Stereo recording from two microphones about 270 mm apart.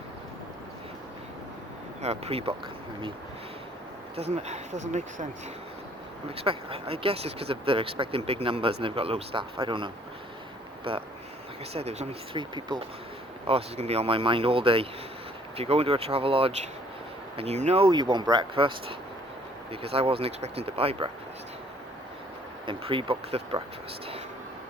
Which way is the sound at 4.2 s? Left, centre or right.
Right.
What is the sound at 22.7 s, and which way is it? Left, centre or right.
Speech, centre.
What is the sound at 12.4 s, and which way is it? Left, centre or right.
Speech, centre.